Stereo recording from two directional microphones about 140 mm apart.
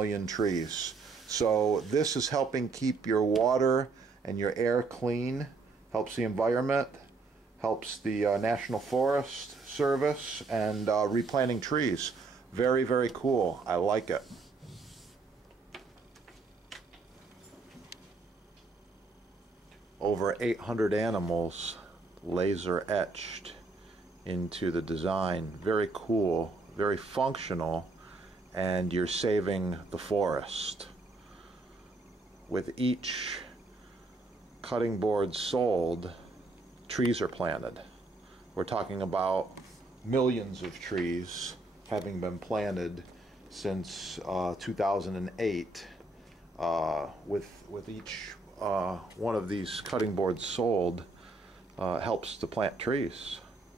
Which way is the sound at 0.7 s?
25° right (ahead or behind).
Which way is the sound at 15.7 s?
Centre (ahead or behind).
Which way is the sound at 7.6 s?
5° right (ahead or behind).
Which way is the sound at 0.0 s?
20° right (ahead or behind).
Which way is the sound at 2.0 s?
25° right (ahead or behind).